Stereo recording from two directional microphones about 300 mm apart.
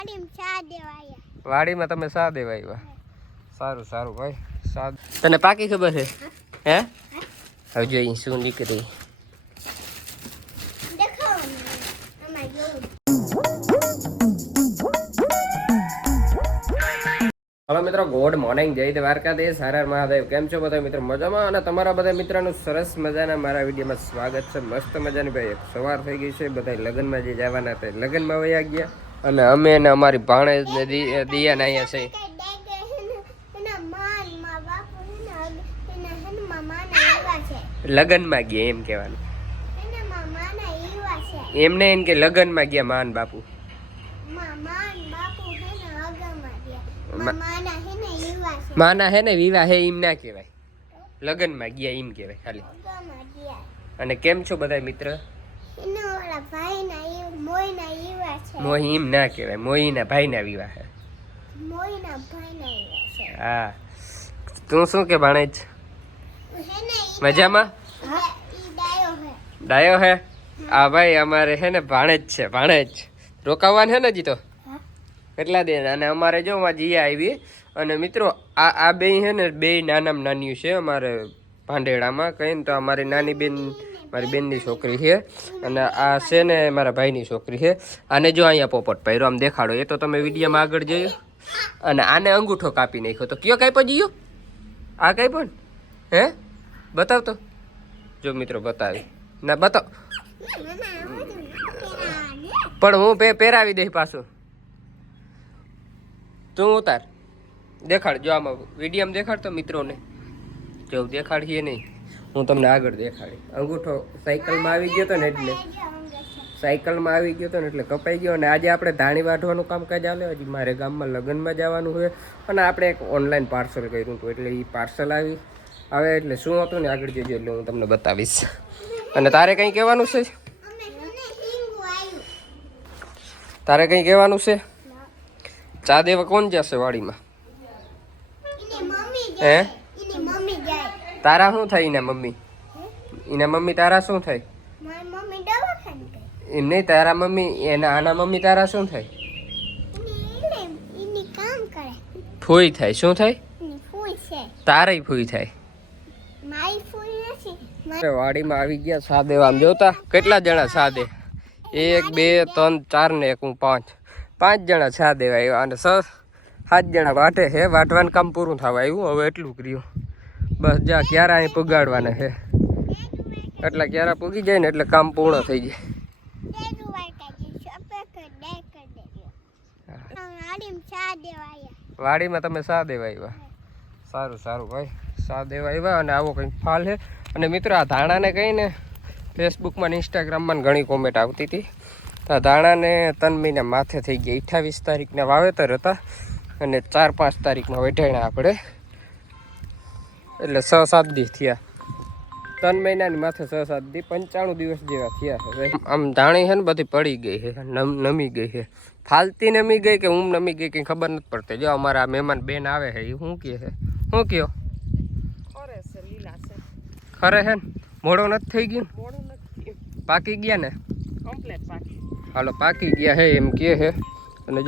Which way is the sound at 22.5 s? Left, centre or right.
Centre.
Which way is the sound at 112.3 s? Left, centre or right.
Right.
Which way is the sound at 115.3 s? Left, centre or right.
Right.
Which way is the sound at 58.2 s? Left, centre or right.
Centre.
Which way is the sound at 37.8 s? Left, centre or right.
Centre.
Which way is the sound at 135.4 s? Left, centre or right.
Centre.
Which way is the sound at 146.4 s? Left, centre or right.
Centre.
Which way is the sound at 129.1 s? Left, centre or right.
Centre.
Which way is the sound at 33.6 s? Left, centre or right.
Centre.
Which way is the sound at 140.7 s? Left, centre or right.
Centre.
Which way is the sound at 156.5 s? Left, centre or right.
Centre.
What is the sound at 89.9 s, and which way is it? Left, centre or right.
A man's voice, centre.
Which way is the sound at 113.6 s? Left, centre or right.
Centre.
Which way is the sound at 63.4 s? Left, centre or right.
Centre.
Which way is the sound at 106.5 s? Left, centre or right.
Centre.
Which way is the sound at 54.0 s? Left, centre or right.
Centre.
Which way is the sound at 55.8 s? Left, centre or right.
Centre.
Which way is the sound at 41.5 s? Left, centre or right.
Centre.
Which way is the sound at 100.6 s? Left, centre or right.
Centre.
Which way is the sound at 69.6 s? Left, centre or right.
Centre.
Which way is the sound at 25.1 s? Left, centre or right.
Centre.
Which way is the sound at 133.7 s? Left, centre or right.
Centre.